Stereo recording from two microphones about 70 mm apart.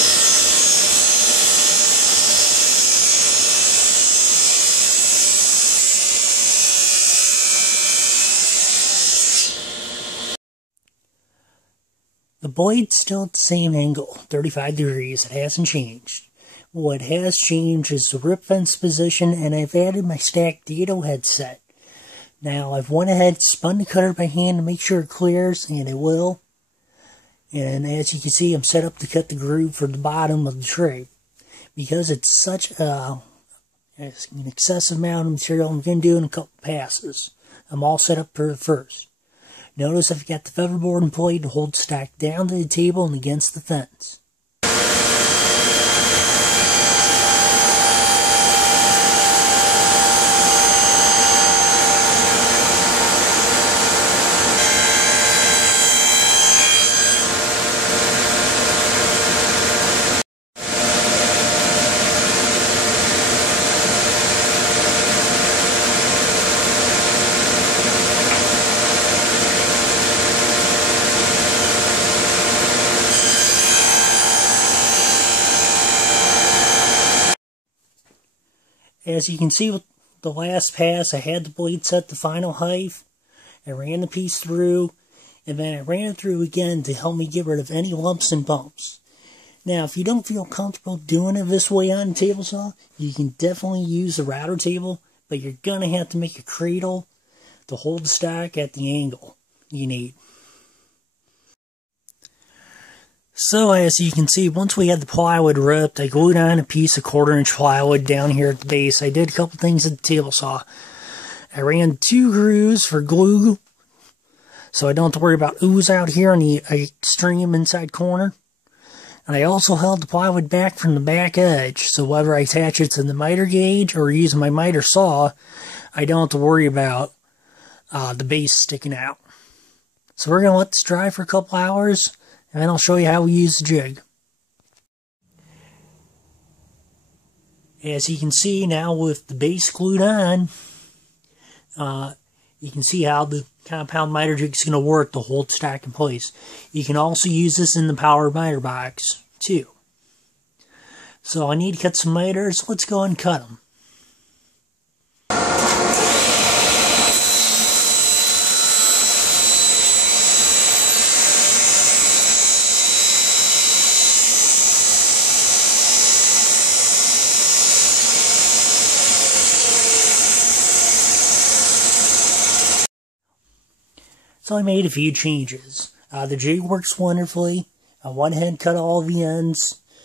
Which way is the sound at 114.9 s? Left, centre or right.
Left.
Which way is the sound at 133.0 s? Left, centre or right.
Left.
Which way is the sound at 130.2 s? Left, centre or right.
Left.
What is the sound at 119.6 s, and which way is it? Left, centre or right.
Speech, left.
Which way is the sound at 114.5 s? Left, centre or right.
Left.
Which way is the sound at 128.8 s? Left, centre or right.
Left.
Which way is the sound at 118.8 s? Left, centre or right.
Left.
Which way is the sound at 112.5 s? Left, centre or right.
Left.